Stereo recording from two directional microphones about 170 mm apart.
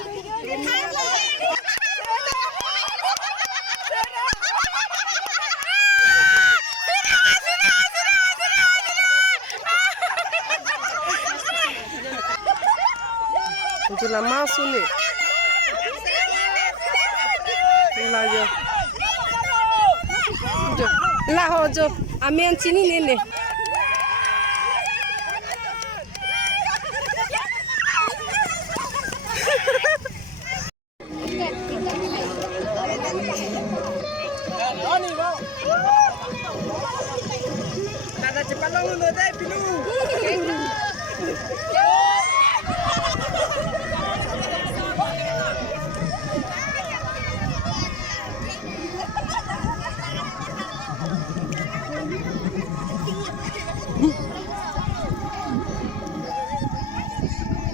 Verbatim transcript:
Itulah masuk nih. Lajo. Jo. Lah hojo. Amian sini nih nih. Nada cepat lalu nada pilu.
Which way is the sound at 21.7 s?
30° right (ahead or behind).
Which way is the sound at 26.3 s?
90° right.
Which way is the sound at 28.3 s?
90° right.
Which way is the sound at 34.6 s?
30° right (ahead or behind).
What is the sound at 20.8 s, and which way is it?
Speech, 5° right (ahead or behind).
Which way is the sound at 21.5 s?
15° right (ahead or behind).